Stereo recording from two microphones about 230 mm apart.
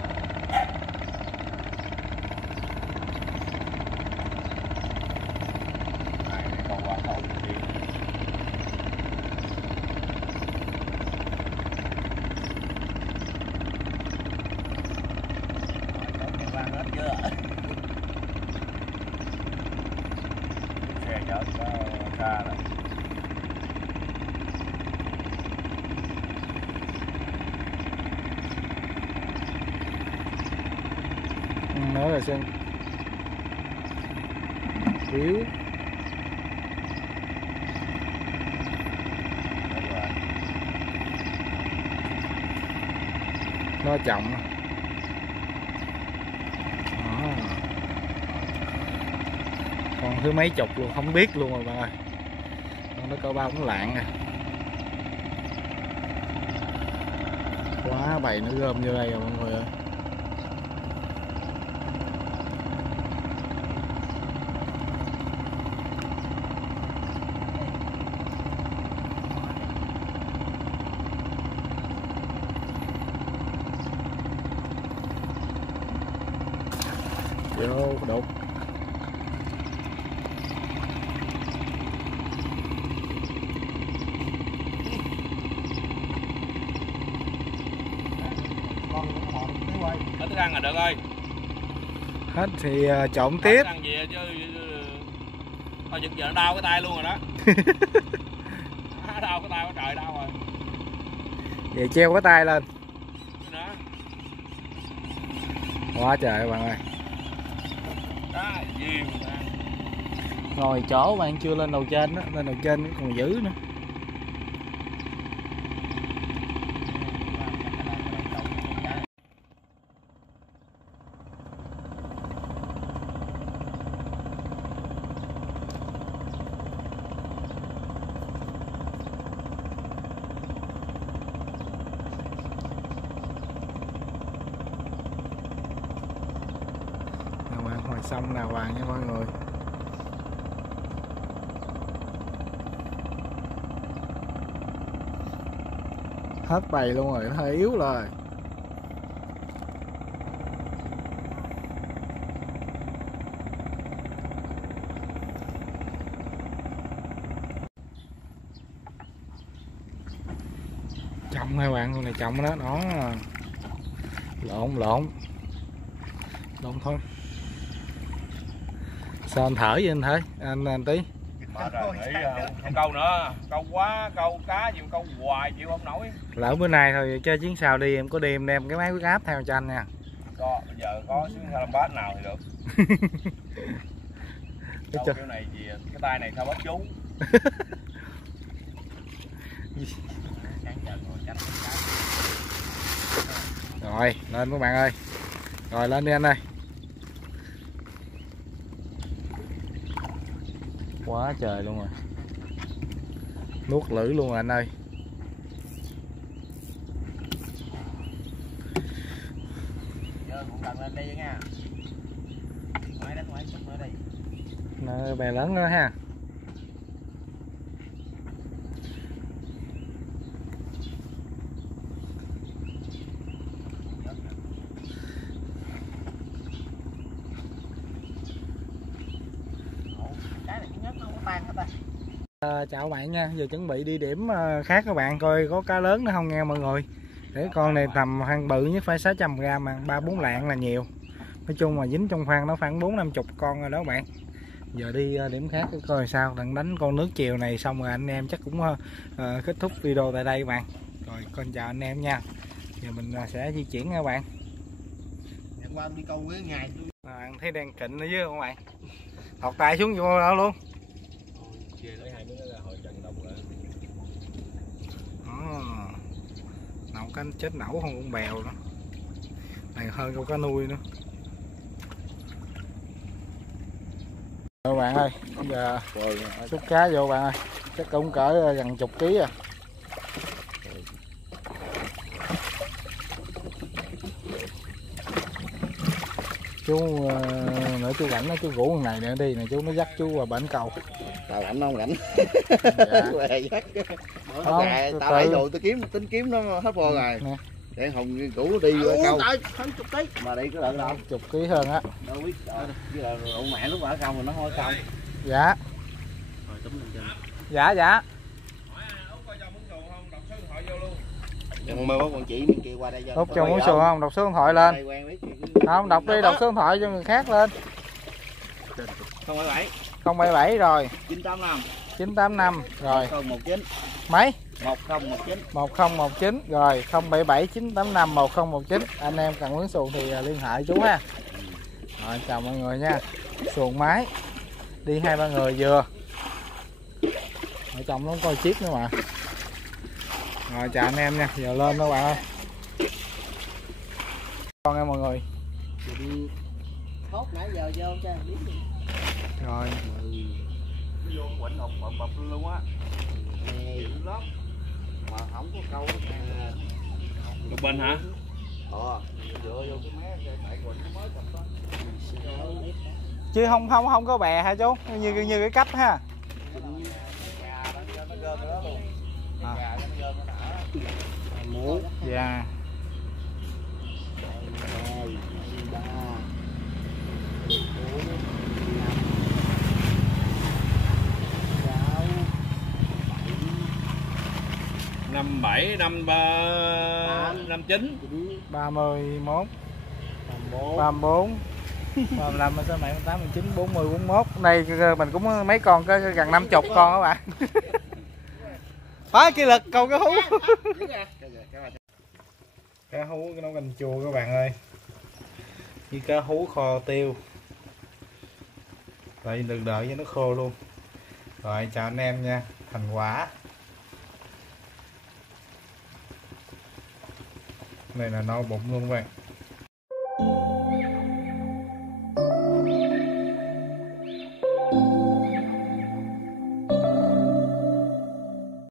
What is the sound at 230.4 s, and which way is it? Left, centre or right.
Vehicle, centre.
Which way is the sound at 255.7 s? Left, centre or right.
Right.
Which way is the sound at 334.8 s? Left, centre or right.
Centre.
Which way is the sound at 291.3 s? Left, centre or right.
Right.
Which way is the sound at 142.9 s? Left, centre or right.
Right.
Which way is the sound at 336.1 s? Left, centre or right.
Right.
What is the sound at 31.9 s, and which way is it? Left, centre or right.
Vehicle, centre.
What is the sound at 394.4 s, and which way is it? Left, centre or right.
Speech, centre.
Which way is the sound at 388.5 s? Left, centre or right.
Centre.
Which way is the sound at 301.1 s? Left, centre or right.
Centre.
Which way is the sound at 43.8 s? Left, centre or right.
Centre.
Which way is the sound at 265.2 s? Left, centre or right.
Centre.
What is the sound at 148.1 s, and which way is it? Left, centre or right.
Vehicle, right.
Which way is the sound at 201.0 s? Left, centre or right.
Centre.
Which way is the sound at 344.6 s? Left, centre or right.
Centre.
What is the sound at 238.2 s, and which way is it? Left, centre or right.
Speech, centre.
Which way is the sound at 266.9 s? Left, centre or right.
Centre.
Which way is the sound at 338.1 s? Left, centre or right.
Right.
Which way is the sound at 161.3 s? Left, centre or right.
Centre.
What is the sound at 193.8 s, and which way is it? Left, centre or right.
Speech, centre.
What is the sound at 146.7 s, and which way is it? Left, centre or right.
Speech, centre.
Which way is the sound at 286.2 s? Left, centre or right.
Right.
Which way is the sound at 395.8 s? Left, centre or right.
Centre.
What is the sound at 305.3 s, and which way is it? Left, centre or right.
Speech, centre.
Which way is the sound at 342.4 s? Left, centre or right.
Right.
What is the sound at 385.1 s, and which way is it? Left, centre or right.
Speech, right.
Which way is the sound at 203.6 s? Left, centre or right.
Centre.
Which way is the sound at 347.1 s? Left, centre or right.
Centre.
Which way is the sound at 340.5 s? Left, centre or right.
Centre.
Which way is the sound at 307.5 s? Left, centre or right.
Centre.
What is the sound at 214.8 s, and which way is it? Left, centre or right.
Speech, centre.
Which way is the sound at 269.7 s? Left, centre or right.
Centre.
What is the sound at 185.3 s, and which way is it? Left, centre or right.
Speech, centre.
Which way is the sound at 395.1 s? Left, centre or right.
Centre.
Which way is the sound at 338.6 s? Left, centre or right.
Centre.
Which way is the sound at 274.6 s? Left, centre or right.
Centre.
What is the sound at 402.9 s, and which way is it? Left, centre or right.
Speech, centre.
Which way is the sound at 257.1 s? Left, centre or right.
Centre.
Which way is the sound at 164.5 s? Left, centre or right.
Centre.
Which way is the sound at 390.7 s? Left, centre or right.
Centre.